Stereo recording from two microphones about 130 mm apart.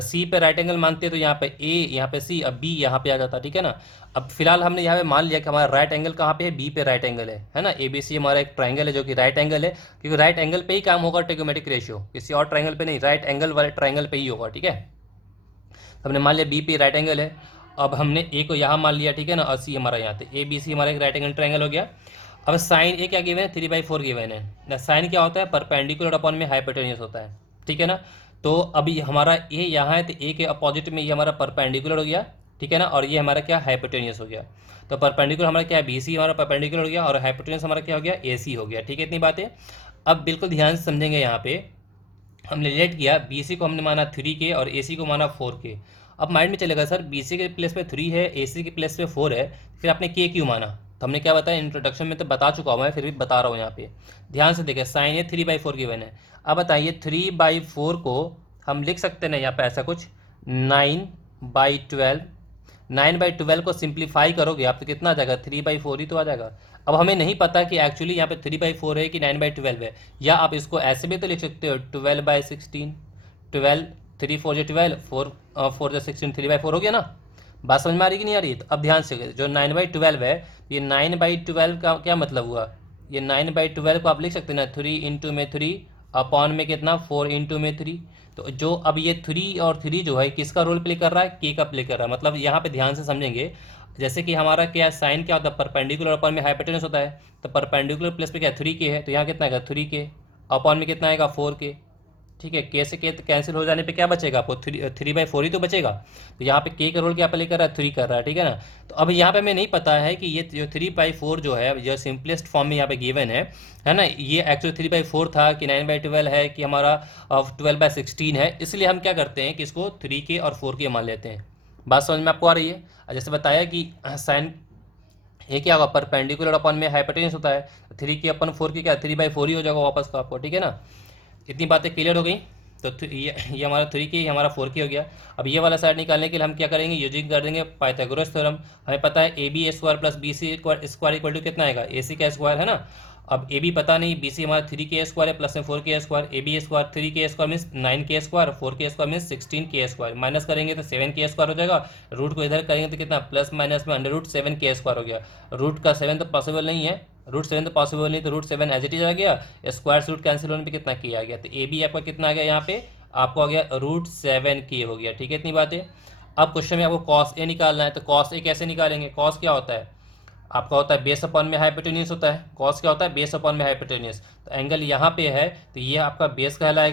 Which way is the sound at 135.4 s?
40° left (ahead or behind).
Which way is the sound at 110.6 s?
65° left (ahead or behind).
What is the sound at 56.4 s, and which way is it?
Speech, 30° left (ahead or behind).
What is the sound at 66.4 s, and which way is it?
A man's voice, 35° left (ahead or behind).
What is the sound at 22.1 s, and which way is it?
Speech, 55° left (ahead or behind).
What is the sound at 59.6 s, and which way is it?
A man's voice, 20° left (ahead or behind).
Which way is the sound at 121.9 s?
35° left (ahead or behind).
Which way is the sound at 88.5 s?
40° left (ahead or behind).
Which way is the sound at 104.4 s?
55° left (ahead or behind).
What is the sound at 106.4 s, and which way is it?
Speech, 35° left (ahead or behind).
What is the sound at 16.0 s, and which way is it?
A man's voice, 30° left (ahead or behind).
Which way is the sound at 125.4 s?
35° left (ahead or behind).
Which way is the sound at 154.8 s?
40° left (ahead or behind).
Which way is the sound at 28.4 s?
50° left (ahead or behind).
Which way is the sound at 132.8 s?
65° left (ahead or behind).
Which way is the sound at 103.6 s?
15° left (ahead or behind).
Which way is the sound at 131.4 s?
50° left (ahead or behind).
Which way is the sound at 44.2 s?
55° left (ahead or behind).